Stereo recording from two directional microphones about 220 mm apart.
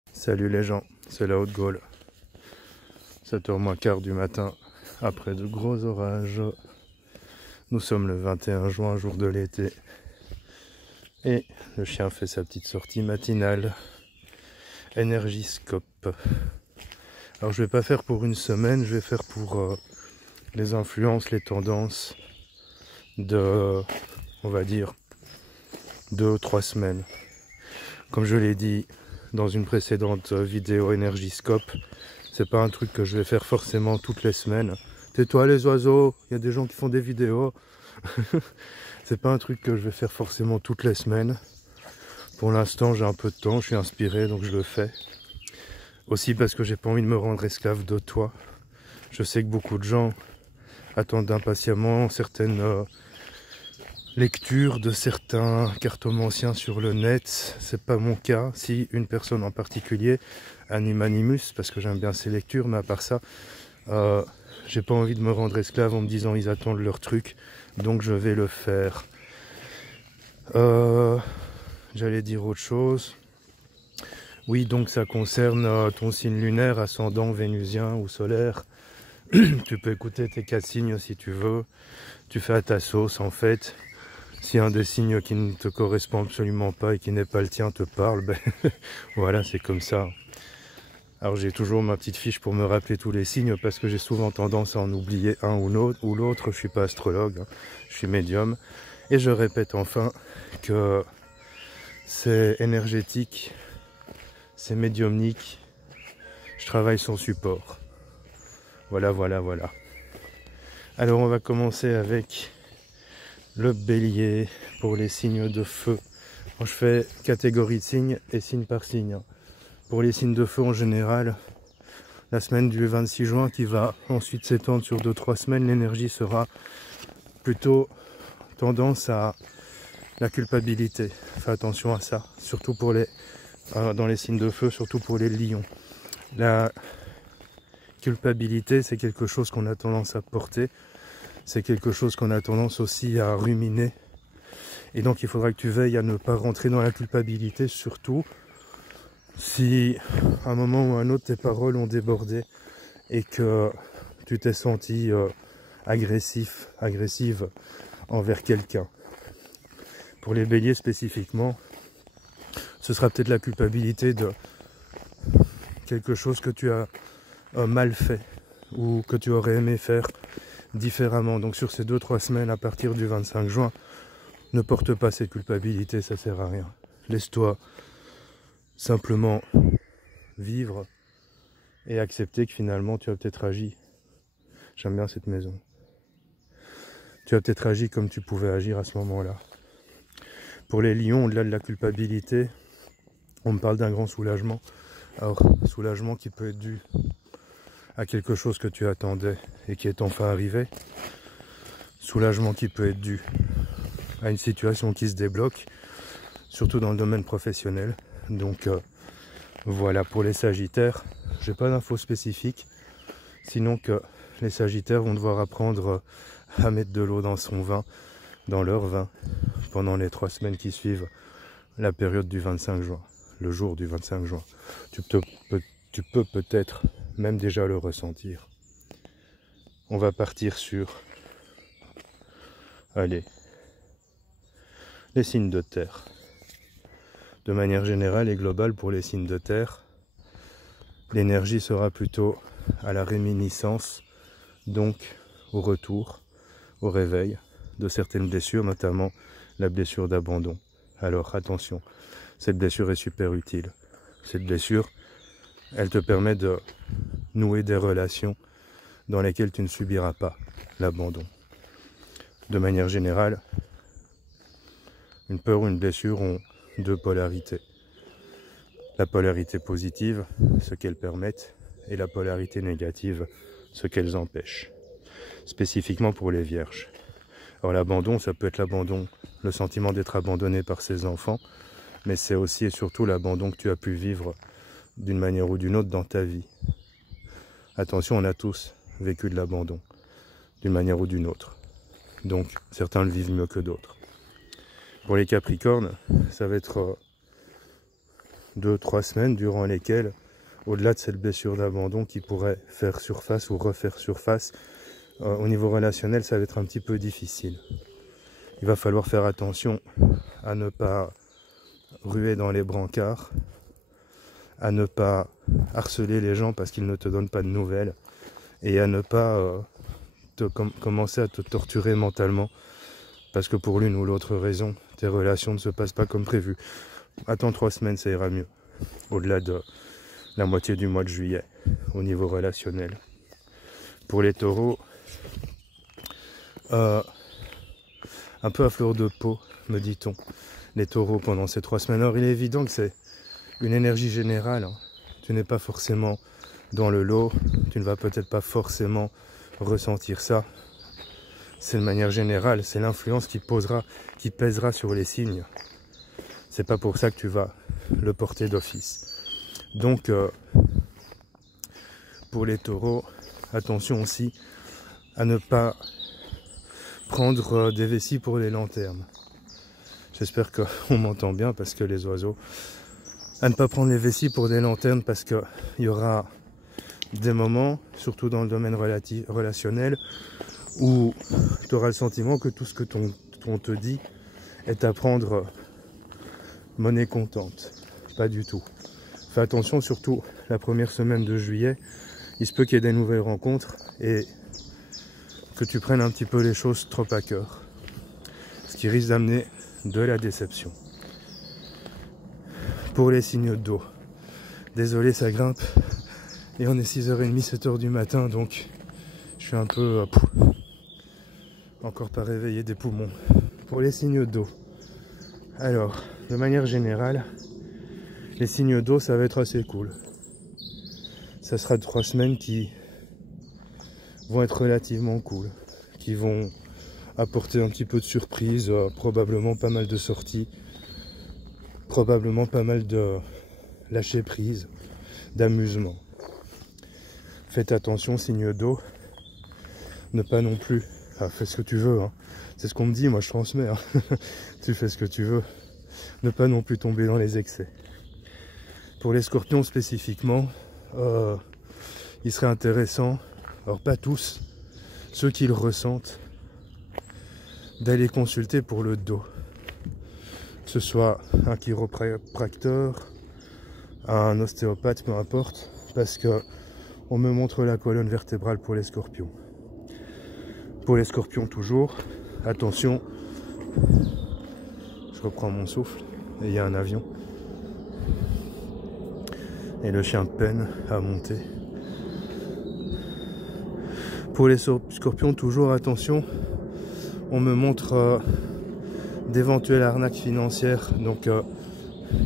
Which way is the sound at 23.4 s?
10° left (ahead or behind).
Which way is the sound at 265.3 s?
15° left (ahead or behind).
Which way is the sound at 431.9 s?
20° left (ahead or behind).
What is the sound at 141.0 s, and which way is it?
Speech, 15° left (ahead or behind).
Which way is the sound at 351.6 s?
15° left (ahead or behind).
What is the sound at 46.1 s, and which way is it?
Speech, centre (ahead or behind).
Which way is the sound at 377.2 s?
15° left (ahead or behind).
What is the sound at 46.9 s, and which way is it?
Speech, 10° left (ahead or behind).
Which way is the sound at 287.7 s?
15° left (ahead or behind).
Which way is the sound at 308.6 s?
15° left (ahead or behind).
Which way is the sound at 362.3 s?
15° left (ahead or behind).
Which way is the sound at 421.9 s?
15° left (ahead or behind).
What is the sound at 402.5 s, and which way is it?
Speech, 15° left (ahead or behind).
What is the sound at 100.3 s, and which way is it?
Speech, centre (ahead or behind).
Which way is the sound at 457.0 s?
35° right (ahead or behind).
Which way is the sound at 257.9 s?
15° left (ahead or behind).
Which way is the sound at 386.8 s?
15° left (ahead or behind).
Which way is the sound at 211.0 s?
15° left (ahead or behind).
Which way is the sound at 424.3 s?
20° left (ahead or behind).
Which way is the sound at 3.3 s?
5° left (ahead or behind).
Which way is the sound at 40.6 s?
Centre (ahead or behind).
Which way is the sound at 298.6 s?
15° left (ahead or behind).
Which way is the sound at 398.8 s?
15° left (ahead or behind).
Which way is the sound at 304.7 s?
15° left (ahead or behind).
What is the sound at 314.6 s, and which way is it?
Speech, 15° left (ahead or behind).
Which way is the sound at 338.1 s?
15° left (ahead or behind).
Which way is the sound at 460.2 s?
20° left (ahead or behind).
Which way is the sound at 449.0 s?
15° left (ahead or behind).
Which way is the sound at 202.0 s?
10° left (ahead or behind).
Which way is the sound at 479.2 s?
10° left (ahead or behind).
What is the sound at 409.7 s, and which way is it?
Speech, 25° left (ahead or behind).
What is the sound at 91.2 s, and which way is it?
Speech, centre (ahead or behind).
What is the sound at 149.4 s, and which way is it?
Speech, 10° left (ahead or behind).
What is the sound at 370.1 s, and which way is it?
Speech, 15° left (ahead or behind).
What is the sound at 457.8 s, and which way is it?
Speech, 15° left (ahead or behind).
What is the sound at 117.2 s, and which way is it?
Speech, 10° left (ahead or behind).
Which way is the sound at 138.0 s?
5° left (ahead or behind).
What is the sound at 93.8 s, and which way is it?
Speech, 5° left (ahead or behind).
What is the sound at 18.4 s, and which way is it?
Speech, 5° right (ahead or behind).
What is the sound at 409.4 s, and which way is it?
Bird, 20° left (ahead or behind).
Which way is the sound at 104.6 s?
5° left (ahead or behind).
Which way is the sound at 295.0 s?
10° left (ahead or behind).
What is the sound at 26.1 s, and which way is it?
Speech, 5° left (ahead or behind).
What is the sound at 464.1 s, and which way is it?
Speech, 15° left (ahead or behind).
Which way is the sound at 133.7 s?
5° left (ahead or behind).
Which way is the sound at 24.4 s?
5° left (ahead or behind).